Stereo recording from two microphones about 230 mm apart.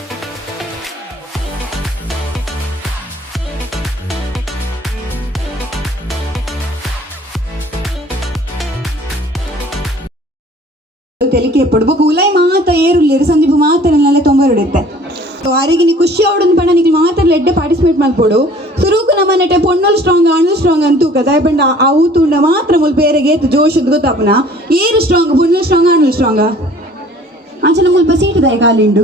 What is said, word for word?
ತೆಲಿಕೆಪಡು ಬೊಕ ಉಲೈ ಮಾತ ಏರುಲ್ಲೇರು ಸಂದೀಪ ಮಾತರನ್ನೆಲ್ಲ ತೊಂಬರುಡುತ್ತೆ ಸೊ ಆರಿಗೆ ನೀ ಖುಷಿ ಅವಡನ್ನು ಪಣ ನೀನು ಮಾತರಲ್ಲಿ ಎಡ್ಡೆ ಪಾರ್ಟಿಸಿಪೇಟ್ ಮಾಡ್ಕೊಡು ಸುರುಕು ನಮ್ಮ ನೆಟ್ಟೆ ಪೊಣ್ಣಲ್ ಸ್ಟ್ರಾಂಗ್ ಆಣಲ್ ಸ್ಟ್ರಾಂಗ್ ಅಂತೂ ಕದಾಯಪಂಡ ಆ ಊತುಂಡ ಮಾತ್ರ ಮುಲ್ ಬೇರೆಗೆ ಏತು ಜೋಶದ್ ಗೊತ್ತಾಪನ ಏರು ಸ್ಟ್ರಾಂಗ್ ಪೊಣ್ಣಲ್ ಸ್ಟ್ರಾಂಗ್ ಆಣಲ್ ಸ್ಟ್ರಾಂಗ ಆಚೆ ಮುಲ್ಪ ಸೀಟದಾಯ ಕಾಲಿಂಡು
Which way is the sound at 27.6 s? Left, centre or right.
Right.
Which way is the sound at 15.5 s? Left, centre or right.
Right.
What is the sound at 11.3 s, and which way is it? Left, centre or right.
A woman's voice, right.